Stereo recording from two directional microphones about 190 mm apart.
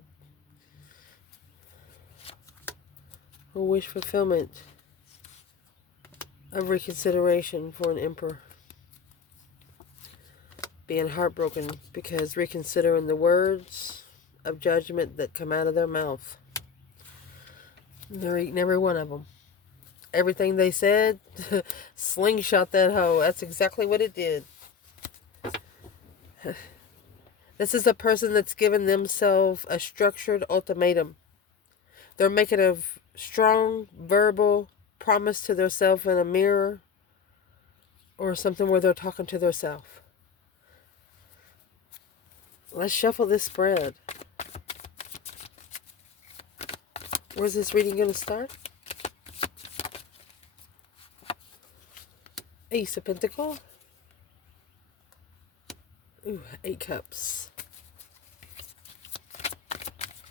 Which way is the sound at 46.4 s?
30° left (ahead or behind).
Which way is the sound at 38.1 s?
45° left (ahead or behind).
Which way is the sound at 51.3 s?
30° left (ahead or behind).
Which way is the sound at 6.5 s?
45° left (ahead or behind).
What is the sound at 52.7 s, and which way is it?
Speech, 45° left (ahead or behind).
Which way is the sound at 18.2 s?
45° left (ahead or behind).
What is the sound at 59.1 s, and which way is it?
Shuffling cards, 30° left (ahead or behind).